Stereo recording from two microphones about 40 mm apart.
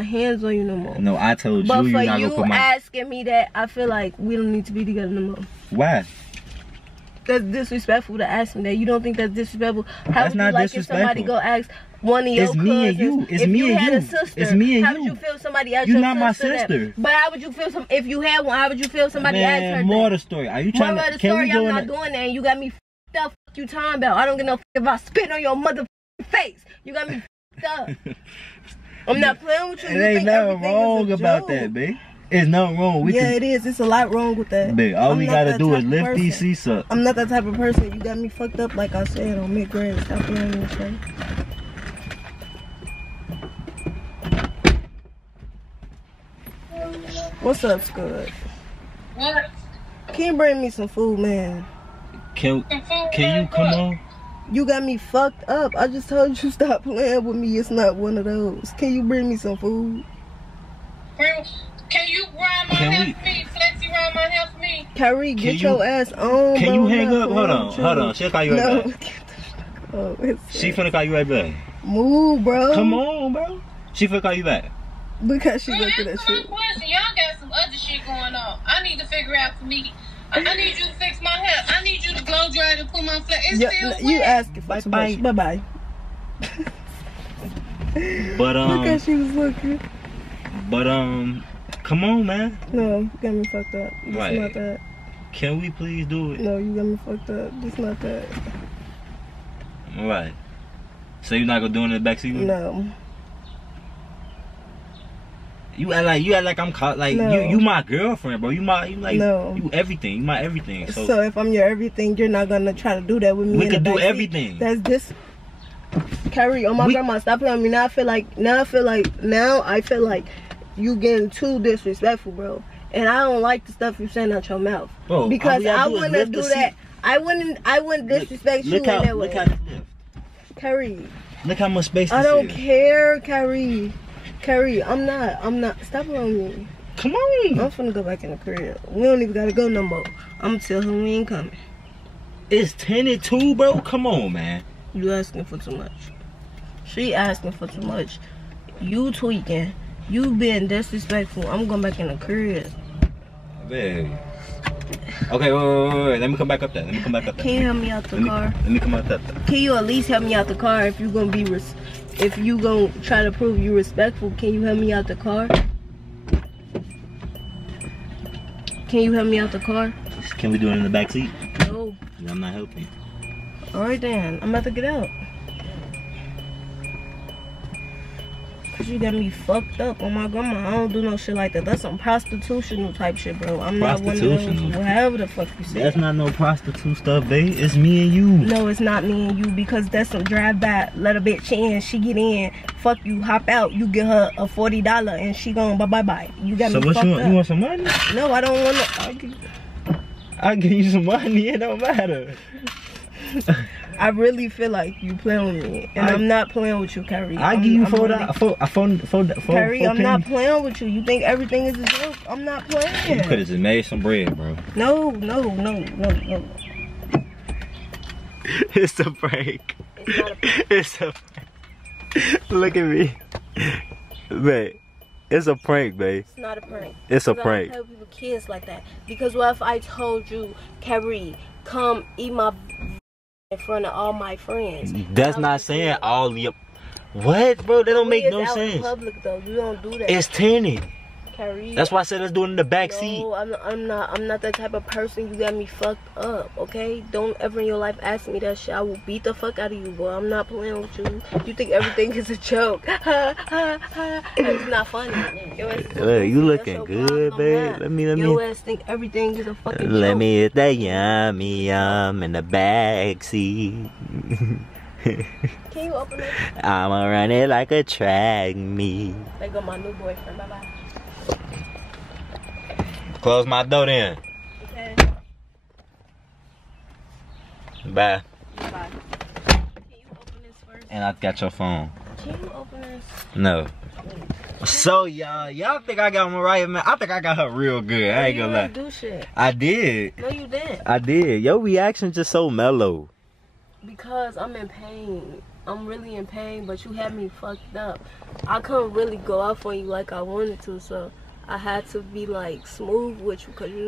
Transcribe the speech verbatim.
hands on you no more. No, I told but you. But for you my... asking me that, I feel like we don't need to be together no more. Why? That's disrespectful to ask me that. You don't think that's disrespectful? How that's would not you like if somebody go ask one of your it's cousins? Me and you. It's if me you and had you. A sister, it's me and how you. How would you feel somebody asked You're your not sister my sister. That? But how would you feel some if you had one? How would you feel somebody Man, asked her more that? The story. Are you trying more to? More the story. I'm not doing that. And you got me f***ed up. F you talking about? I don't get no f if I spit on your mother face. You got me f***ed up. I'm not playing with you. It you ain't nothing wrong about that, babe. It's nothing wrong with yeah, it. Yeah, it is. It's a lot wrong with that. Babe, all I'm we gotta do is lift these seats up. I'm not that type of person. You got me fucked up, like I said, on mid-grade. Stop playing with me. What's up, Scud? What? Can you bring me some food, man? Can, can you come on? You got me fucked up. I just told you stop playing with me. It's not one of those. Can you bring me some food? Can you ride my can house we, me? Flexi ride my house me? Kyrie, get you, your ass on. Can bro, you hang up? Hold on, hold on. She'll call you right no, back. Get the fuck up. She finna call you right back. Move, bro. Come on, bro. She finna call you back. Look how she looked at that shit. Y'all got some other shit going on. I need to figure out for me. I need you to fix my hair. I need you to blow dry to put my flat. It's yeah, still you wet. Asking for some bye bye. Bye bye. But um. Look how she was looking. But um, come on, man. No, you got me fucked up. It's right. Not that. Can we please do it? No, you got me fucked up. It's not that. All right. So you're not gonna do it in the backseat? No. You act like you act like I'm caught like no. you you my girlfriend, bro. You my you like no. you everything. You my everything. So, so if I'm your everything, you're not gonna try to do that with me. We can do everything. That's this. Kyrie, oh my we, grandma, stop playing with me. Now I feel like now I feel like now I feel like you getting too disrespectful, bro. And I don't like the stuff you saying out your mouth. Bro, because I wouldn't do that. I wouldn't I wouldn't disrespect look, look you how, in that way. Look how this lift. Kyrie. Look how much space this I don't is. care, Kyrie. Kyrie, I'm not, I'm not, stop on me. Come on. I'm finna go back in the crib. We don't even gotta go no more. I'm gonna tell him we ain't coming. It's ten and two, bro. Come on, man. You asking for too much. She asking for too much. You tweaking. You being disrespectful. I'm going back in the crib. Baby. Okay, wait, wait, wait, wait. Let me come back up there. Let me come back up there. Can you help me out the let car? Me, let me come out there. Can you at least help me out the car if you're gonna be res if you gonna try to prove you respectful? Can you help me out the car? Can you help me out the car? Can we do it in the back seat? No. I'm not helping. Alright then, I'm about to get out. Cause you got me fucked up on my grandma. I don't do no shit like that. That's some prostitutional type shit, bro. I'm not one of those, whatever the fuck you say. That's not no prostitute stuff, babe. It's me and you. No, it's not me and you, because that's some drive by, let a bitch in, she get in, fuck you, hop out, you get her a forty dollar and she gone bye bye bye. You got so me what fucked you want? Up. You want some money? No, I don't want to. I'll give, I'll give you some money, it don't matter. I really feel like you playing with me, and I, I'm not playing with you, Kyrie. I give you four dollars. Four, four, four, four, Kyrie, I'm not playing with you. You think everything is a joke? I'm not playing. You could have just made some bread, bro. No, no, no, no, no. It's a prank. It's not a prank. It's a prank. Look at me, babe. It's a prank, babe. It's not a prank. It's a prank. I don't play with kids like that. Because what if I told you, Kyrie, come eat my in front of all my friends? That's not saying all your what, bro? That don't make no sense. In public though, you don't do that. It's tennis. Kyrie, that's why I said let's do it in the back seat. No, I'm, I'm not. I'm not that type of person. You got me fucked up. Okay, don't ever in your life ask me that shit. I will beat the fuck out of you, boy. I'm not playing with you. You think everything is a joke? It's not funny. Look, you looking good, babe. Let me, let me. Your ass think everything is a fucking joke. Let me hit that yummy yum in the back seat. Can you open it? I'ma run it like a track meet. There go my new boyfriend. Bye bye. Close my door then. Okay. Bye. Bye. Can you open this first? And I got your phone. Can you open this? No. So y'all, y'all think I got Mariah, man? I think I got her real good. No, I ain't gonna lie. You didn't do shit. I did. No, you didn't. I did. Your reaction just so mellow. Because I'm in pain. I'm really in pain, but you had me fucked up. I couldn't really go off on you like I wanted to, so I had to be like smooth with you, cause you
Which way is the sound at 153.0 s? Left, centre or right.
Left.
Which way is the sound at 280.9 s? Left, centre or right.
Centre.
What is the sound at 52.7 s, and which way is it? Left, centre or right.
A man's voice, centre.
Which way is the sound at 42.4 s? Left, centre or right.
Centre.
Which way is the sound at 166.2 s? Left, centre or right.
Right.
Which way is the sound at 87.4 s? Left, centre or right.
Centre.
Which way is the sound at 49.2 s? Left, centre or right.
Centre.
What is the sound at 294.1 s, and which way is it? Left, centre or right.
Speech, centre.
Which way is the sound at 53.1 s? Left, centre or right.
Centre.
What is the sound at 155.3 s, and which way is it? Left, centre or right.
Speech, centre.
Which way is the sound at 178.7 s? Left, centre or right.
Centre.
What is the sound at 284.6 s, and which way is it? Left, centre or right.
Speech, centre.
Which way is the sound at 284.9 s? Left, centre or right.
Centre.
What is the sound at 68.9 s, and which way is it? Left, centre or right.
Whispering, centre.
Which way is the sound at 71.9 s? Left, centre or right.
Centre.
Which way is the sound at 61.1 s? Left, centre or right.
Centre.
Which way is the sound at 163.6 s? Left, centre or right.
Centre.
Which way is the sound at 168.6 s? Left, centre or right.
Centre.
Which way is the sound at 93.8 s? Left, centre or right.
Centre.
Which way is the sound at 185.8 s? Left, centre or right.
Centre.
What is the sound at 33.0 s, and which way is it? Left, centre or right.
Speech, centre.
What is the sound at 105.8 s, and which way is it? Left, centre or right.
A man's voice, centre.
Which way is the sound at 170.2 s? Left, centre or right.
Centre.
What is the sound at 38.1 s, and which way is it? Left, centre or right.
Speech, centre.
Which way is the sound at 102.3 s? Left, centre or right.
Centre.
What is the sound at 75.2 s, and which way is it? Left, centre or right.
A woman's voice, centre.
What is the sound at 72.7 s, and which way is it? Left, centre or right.
Speech, centre.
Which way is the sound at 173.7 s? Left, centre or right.
Centre.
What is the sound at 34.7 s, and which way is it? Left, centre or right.
Speech, centre.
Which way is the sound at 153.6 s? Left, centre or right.
Centre.